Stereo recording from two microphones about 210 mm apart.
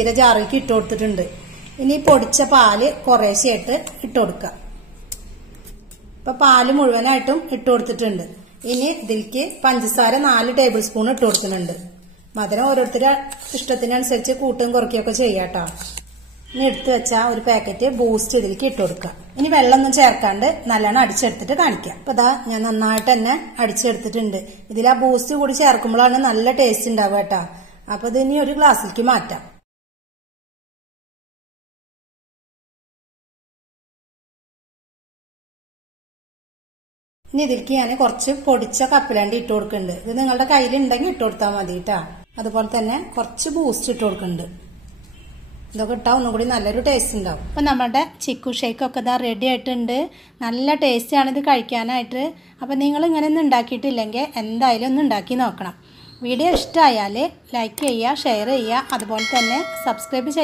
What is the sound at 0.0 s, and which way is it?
A woman's voice, 35° right (ahead or behind).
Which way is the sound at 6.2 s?
35° right (ahead or behind).